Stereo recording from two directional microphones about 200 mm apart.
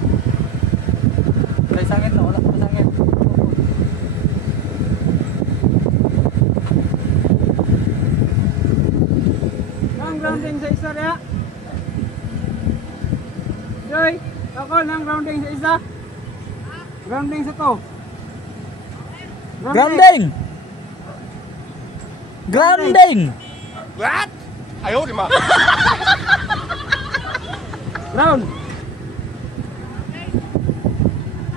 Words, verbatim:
May sangit na, wala pa sangit. Ang grounding sa isa rin. Joy, ako ng grounding sa isa. Grounding sa to. Grounding! Grounding! What? Ayaw di ma. Ground.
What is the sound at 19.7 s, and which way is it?
Speech, 20° left (ahead or behind).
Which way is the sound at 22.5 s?
20° left (ahead or behind).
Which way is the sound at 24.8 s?
Centre (ahead or behind).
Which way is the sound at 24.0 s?
Centre (ahead or behind).